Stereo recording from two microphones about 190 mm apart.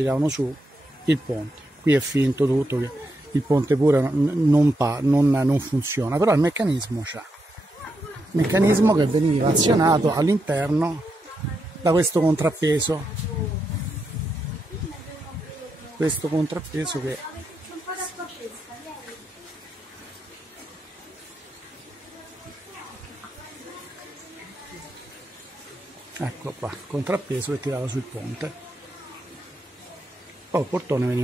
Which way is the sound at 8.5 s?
15° right (ahead or behind).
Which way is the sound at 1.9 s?
10° right (ahead or behind).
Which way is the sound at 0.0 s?
10° right (ahead or behind).